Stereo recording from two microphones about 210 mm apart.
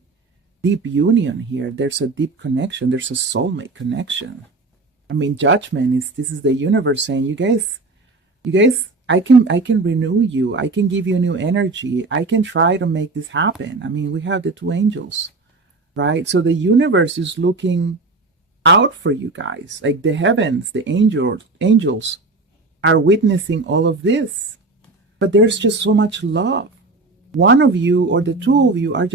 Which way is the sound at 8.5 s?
60° right (ahead or behind).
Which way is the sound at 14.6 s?
60° right (ahead or behind).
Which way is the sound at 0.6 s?
60° right (ahead or behind).